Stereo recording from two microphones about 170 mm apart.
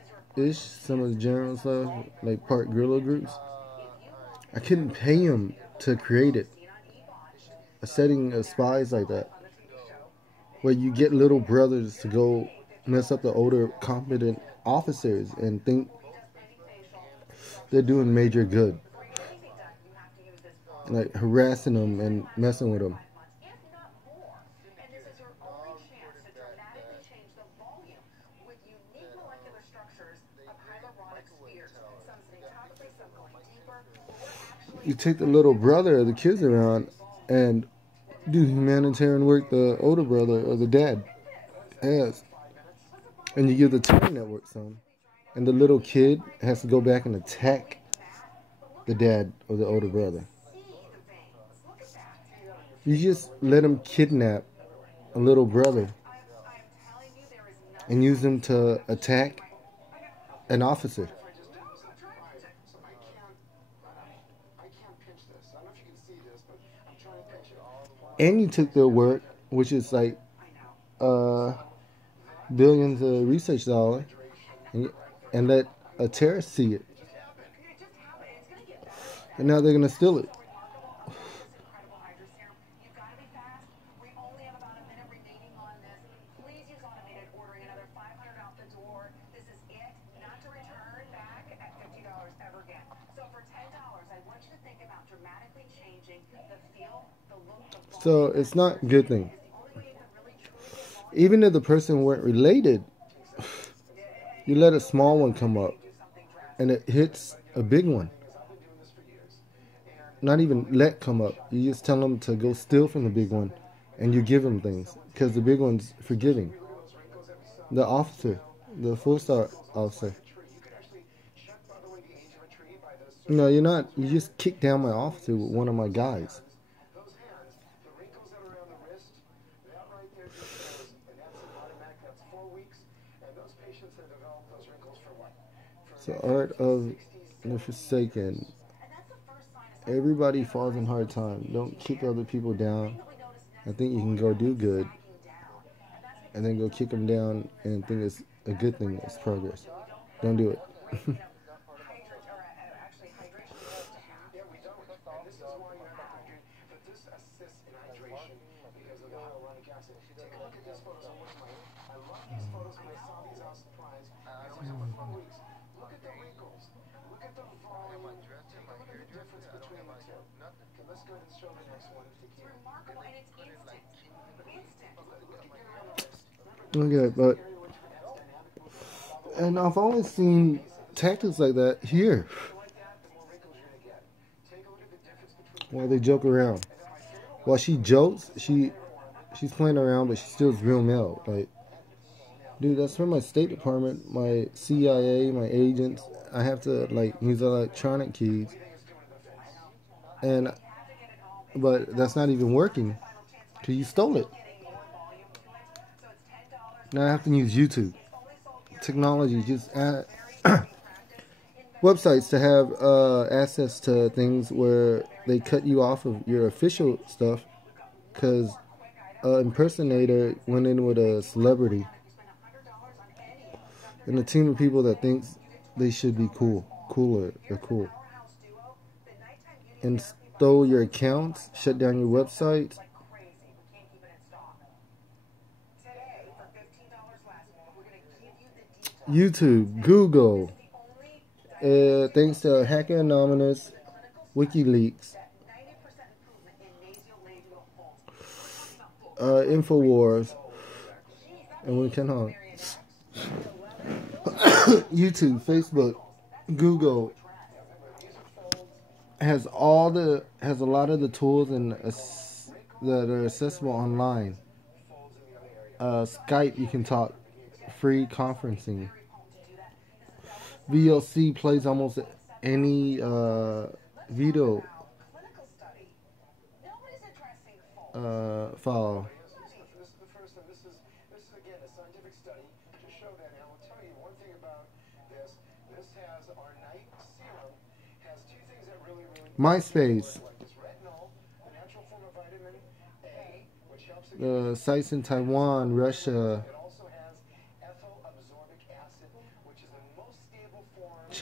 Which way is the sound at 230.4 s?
10° left (ahead or behind).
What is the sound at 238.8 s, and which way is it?
Speech, 10° left (ahead or behind).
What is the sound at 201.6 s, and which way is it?
Speech, 5° right (ahead or behind).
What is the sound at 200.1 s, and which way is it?
Speech, centre (ahead or behind).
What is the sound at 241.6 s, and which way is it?
Speech, 10° left (ahead or behind).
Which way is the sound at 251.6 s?
15° left (ahead or behind).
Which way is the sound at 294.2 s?
5° right (ahead or behind).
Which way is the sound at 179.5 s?
15° right (ahead or behind).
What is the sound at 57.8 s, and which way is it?
Speech, 5° left (ahead or behind).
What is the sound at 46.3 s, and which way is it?
Speech, centre (ahead or behind).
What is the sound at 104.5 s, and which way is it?
Speech, centre (ahead or behind).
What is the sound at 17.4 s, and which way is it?
Speech, centre (ahead or behind).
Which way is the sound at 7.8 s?
Centre (ahead or behind).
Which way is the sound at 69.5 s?
Centre (ahead or behind).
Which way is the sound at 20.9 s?
5° left (ahead or behind).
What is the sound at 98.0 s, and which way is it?
Speech, centre (ahead or behind).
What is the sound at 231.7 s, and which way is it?
Speech, 10° left (ahead or behind).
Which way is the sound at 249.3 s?
10° left (ahead or behind).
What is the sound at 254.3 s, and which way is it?
Cough, 25° right (ahead or behind).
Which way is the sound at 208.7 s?
Centre (ahead or behind).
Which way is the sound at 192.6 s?
5° right (ahead or behind).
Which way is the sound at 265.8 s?
5° right (ahead or behind).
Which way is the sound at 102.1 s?
Centre (ahead or behind).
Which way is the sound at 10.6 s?
Centre (ahead or behind).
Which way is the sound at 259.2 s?
5° right (ahead or behind).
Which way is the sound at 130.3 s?
Centre (ahead or behind).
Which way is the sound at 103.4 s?
Centre (ahead or behind).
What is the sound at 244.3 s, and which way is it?
Speech, 10° left (ahead or behind).